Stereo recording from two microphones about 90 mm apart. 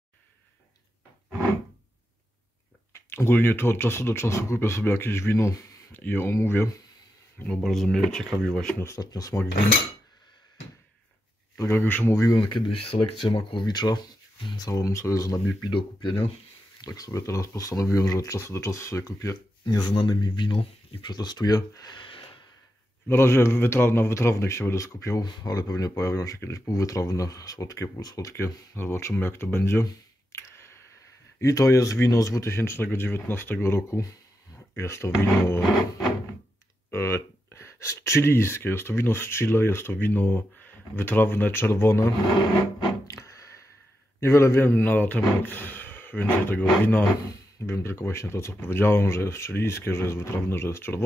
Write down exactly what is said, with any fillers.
Ogólnie to od czasu do czasu kupię sobie jakieś wino i je omówię, bo bardzo mnie ciekawi właśnie ostatnio smak win. Tak jak już omówiłem kiedyś selekcję Makłowicza, całą co jest na B P do kupienia. Tak sobie teraz postanowiłem, że od czasu do czasu sobie kupię nieznane mi wino i przetestuję. Na razie wytraw, na wytrawnych się będę skupiał, ale pewnie pojawią się kiedyś półwytrawne, słodkie, półsłodkie. Zobaczymy jak to będzie. I to jest wino z dwa tysiące dziewiętnastego roku. Jest to wino e, chilijskie, jest to wino z Chile, jest to wino wytrawne, czerwone. Niewiele wiem na temat więcej tego wina. Wiem tylko właśnie to, co powiedziałem, że jest chilijskie, że jest wytrawne, że jest czerwone.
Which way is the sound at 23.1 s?
25° left (ahead or behind).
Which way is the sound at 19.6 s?
50° left (ahead or behind).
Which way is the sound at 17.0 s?
35° left (ahead or behind).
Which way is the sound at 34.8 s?
30° left (ahead or behind).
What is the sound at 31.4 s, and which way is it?
Speech, 40° left (ahead or behind).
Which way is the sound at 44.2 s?
30° left (ahead or behind).